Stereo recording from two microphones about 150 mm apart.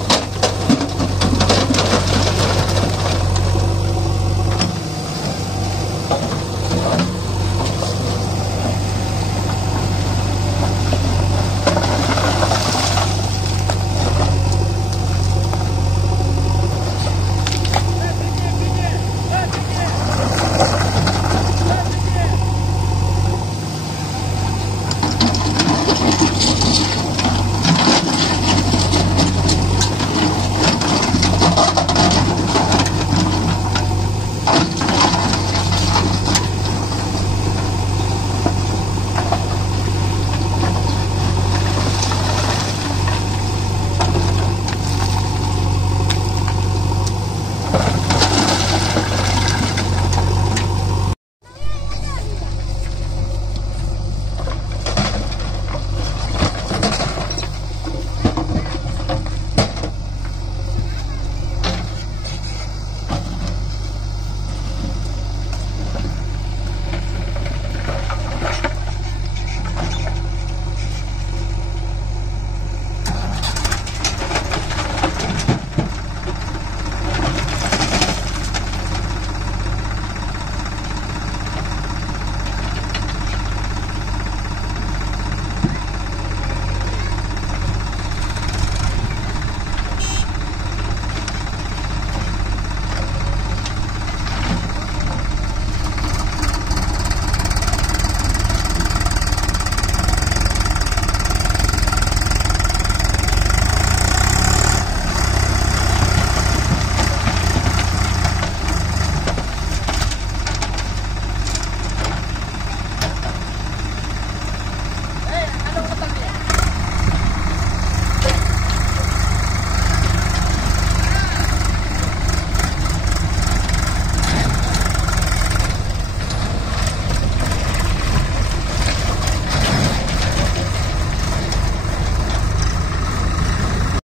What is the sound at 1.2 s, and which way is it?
Sewing machine, centre (ahead or behind).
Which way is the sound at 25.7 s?
35° left (ahead or behind).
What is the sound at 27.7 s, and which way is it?
Wood, 35° left (ahead or behind).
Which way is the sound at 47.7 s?
5° right (ahead or behind).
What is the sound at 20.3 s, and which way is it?
Water, 15° right (ahead or behind).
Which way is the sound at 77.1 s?
15° left (ahead or behind).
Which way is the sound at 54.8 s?
20° left (ahead or behind).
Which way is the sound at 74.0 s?
15° left (ahead or behind).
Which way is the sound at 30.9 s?
30° left (ahead or behind).